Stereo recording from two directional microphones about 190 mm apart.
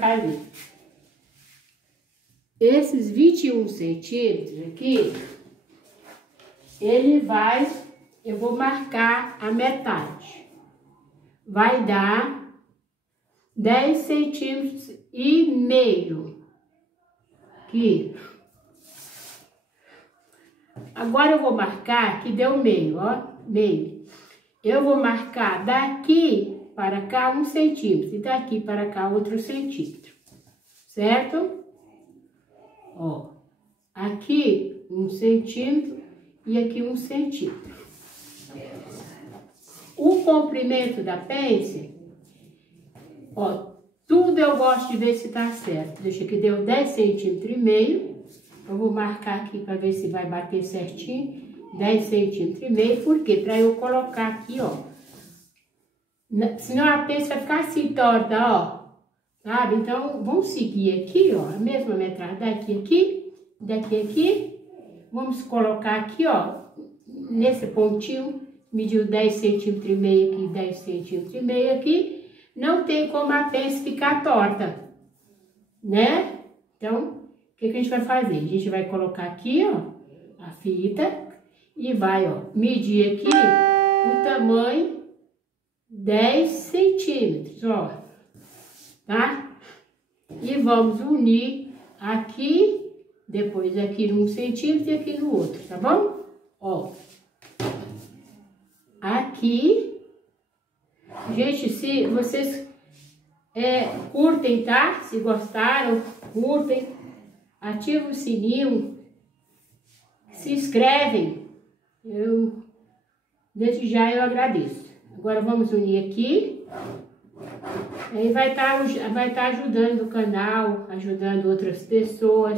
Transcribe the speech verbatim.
Allez. Esses vinte e um centímetros aqui, ele vai, eu vou marcar a metade. Vai dar dez centímetros e meio. Aqui. Agora eu vou marcar que deu meio, ó, meio. Eu vou marcar daqui para cá um centímetro e daqui para cá outro centímetro, certo? Ó, aqui um centímetro e aqui um centímetro. O comprimento da pence, ó, tudo eu gosto de ver se tá certo. Deixa que deu dez centímetros e meio. Eu vou marcar aqui para ver se vai bater certinho. dez centímetros e meio, por quê? Para eu colocar aqui, ó. Senão a pence vai ficar assim, torta, ó. Sabe? Então, vamos seguir aqui, ó. A mesma metragem daqui, aqui, daqui, aqui. Vamos colocar aqui, ó. Nesse pontinho, mediu dez centímetros e meio aqui, dez centímetros e meio aqui. Não tem como a pence ficar torta, né? Então, o que que a gente vai fazer? A gente vai colocar aqui, ó, a fita e vai, ó, medir aqui o tamanho dez centímetros, ó, tá? E vamos unir aqui, depois aqui num centímetro e aqui no outro, tá bom? Ó, aqui, gente, se vocês é, curtem, tá? Se gostaram, curtem, ativa o sininho, se inscrevem, eu, desde já eu agradeço. Agora vamos unir aqui, aí vai estar vai estar ajudando o canal, ajudando outras pessoas.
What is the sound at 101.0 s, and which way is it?
A woman's voice, 10° left (ahead or behind).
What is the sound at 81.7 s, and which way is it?
A woman's voice, 5° left (ahead or behind).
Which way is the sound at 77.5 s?
10° left (ahead or behind).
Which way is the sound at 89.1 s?
5° left (ahead or behind).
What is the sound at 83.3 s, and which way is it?
Music, 45° right (ahead or behind).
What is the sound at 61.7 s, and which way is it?
A woman's voice, 5° left (ahead or behind).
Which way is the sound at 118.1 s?
5° left (ahead or behind).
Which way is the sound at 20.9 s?
10° left (ahead or behind).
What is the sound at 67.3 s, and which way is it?
A woman's voice, 5° left (ahead or behind).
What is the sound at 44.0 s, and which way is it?
A woman's voice, 5° left (ahead or behind).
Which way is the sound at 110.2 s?
5° left (ahead or behind).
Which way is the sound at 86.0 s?
10° left (ahead or behind).